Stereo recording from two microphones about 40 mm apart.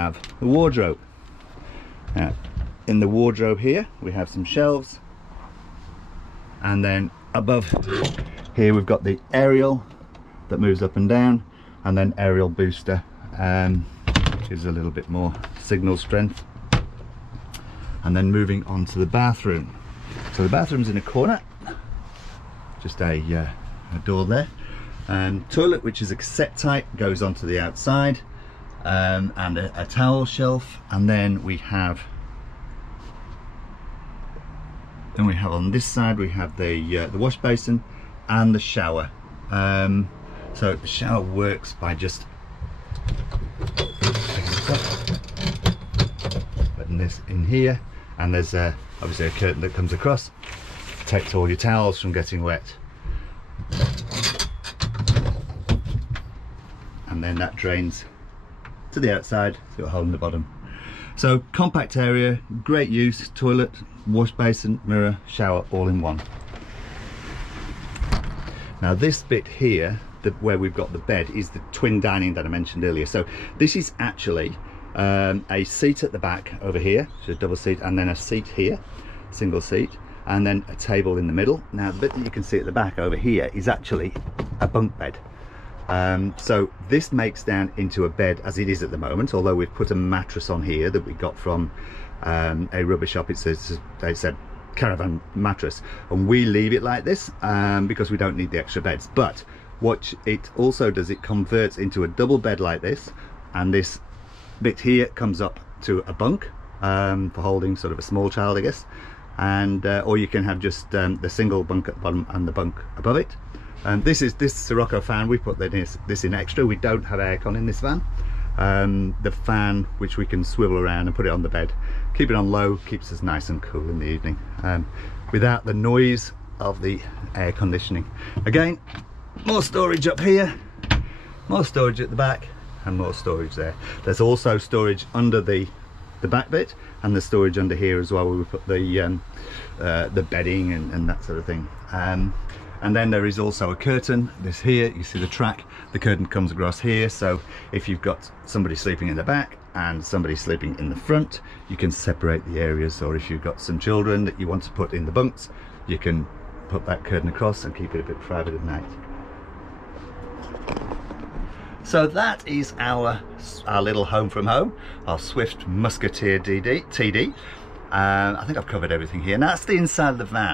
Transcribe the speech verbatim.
have the wardrobe. Now, in the wardrobe here we have some shelves, and then above here we've got the aerial that moves up and down, and then aerial booster, um, which is a little bit more signal strength. And then moving on to the bathroom. So the bathroom's in a corner, just a, uh, a door there. Um, toilet, which is a cassette type, goes onto the outside, um, and a, a towel shelf. And then we have, then we have on this side we have the uh, the wash basin and the shower. Um, so the shower works by just putting this in here, and there's uh, obviously a curtain that comes across, protects all your towels from getting wet. And then that drains to the outside, so you've got a hole in the bottom. So compact area, great use, toilet, wash basin, mirror, shower, all in one. Now this bit here, the, where we've got the bed, is the twin dining that I mentioned earlier. So this is actually um, a seat at the back over here, so a double seat, and then a seat here, single seat, and then a table in the middle. Now the bit that you can see at the back over here is actually a bunk bed. Um, so this makes down into a bed as it is at the moment, although we've put a mattress on here that we got from um, a rubber shop. It's a, it's a caravan mattress, and we leave it like this um, because we don't need the extra beds. But what it also does, it converts into a double bed like this, and this bit here comes up to a bunk um, for holding sort of a small child, I guess. And uh, or you can have just um, the single bunk at the bottom and the bunk above it. And this is this Sirocco fan, we put this, this in extra. We don't have aircon in this van. Um, the fan, which we can swivel around and put it on the bed, keep it on low, keeps us nice and cool in the evening, um, without the noise of the air conditioning. Again, more storage up here, more storage at the back, and more storage there. There's also storage under the the back bit, and the storage under here as well, where we put the um, uh, the bedding and, and that sort of thing. Um, and then there is also a curtain. This here, you see the track, the curtain comes across here, so if you've got somebody sleeping in the back and somebody sleeping in the front, you can separate the areas. Or if you've got some children that you want to put in the bunks, you can put that curtain across and keep it a bit private at night. So that is our our little home from home, our Swift Musketeer T D. Uh, I think I've covered everything here. Now that's the inside of the van.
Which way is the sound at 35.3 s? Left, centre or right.
Right.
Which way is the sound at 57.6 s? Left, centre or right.
Right.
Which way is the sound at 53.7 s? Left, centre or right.
Centre.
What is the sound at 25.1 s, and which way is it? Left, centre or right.
Speech, right.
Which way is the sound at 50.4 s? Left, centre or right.
Right.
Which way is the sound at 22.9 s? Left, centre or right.
Right.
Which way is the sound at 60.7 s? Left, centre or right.
Right.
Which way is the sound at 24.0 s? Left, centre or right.
Right.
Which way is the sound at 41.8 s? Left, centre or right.
Right.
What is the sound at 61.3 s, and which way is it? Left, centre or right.
Speech, right.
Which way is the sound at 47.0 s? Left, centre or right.
Right.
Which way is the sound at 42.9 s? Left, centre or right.
Right.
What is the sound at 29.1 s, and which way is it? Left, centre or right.
Speech, right.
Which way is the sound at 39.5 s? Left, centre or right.
Right.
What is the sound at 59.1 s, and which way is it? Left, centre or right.
Speech, right.